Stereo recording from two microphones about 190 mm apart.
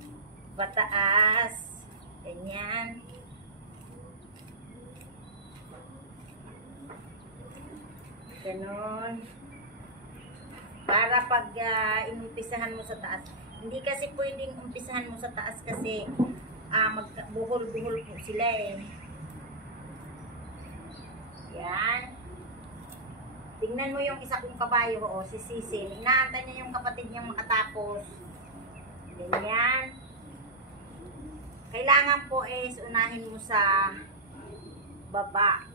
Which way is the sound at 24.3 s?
20° right (ahead or behind).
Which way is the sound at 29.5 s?
25° right (ahead or behind).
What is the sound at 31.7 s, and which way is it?
A woman's voice, 20° right (ahead or behind).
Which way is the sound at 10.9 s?
25° right (ahead or behind).